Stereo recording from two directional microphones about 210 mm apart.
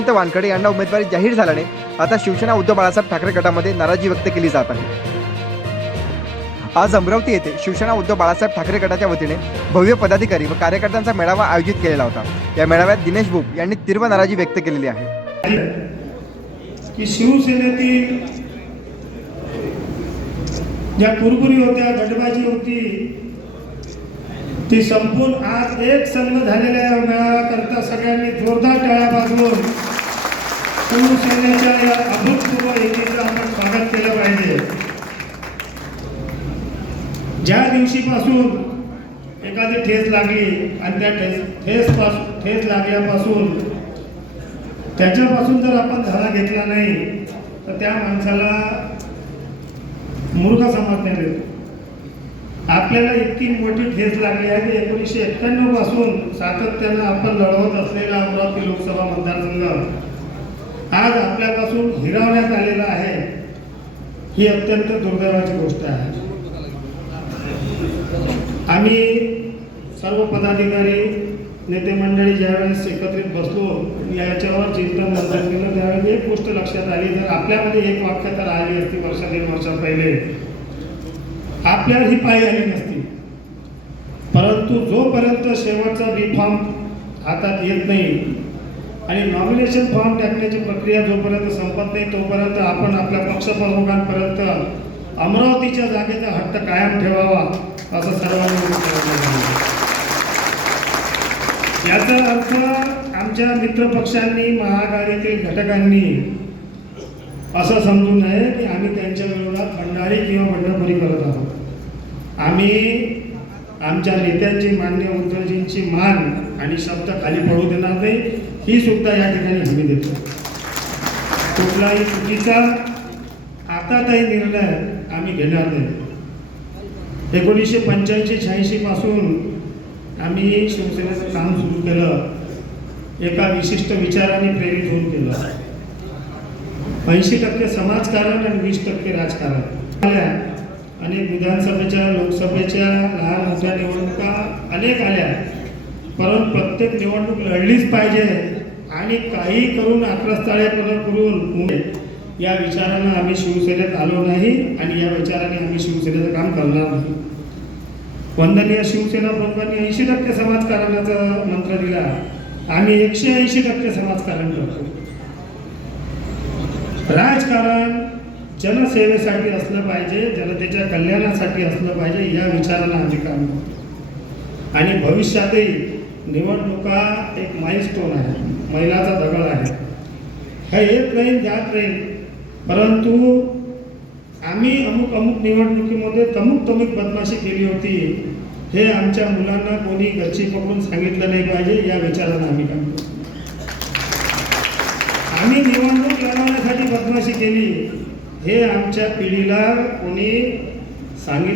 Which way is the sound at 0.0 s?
Centre (ahead or behind).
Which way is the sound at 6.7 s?
Centre (ahead or behind).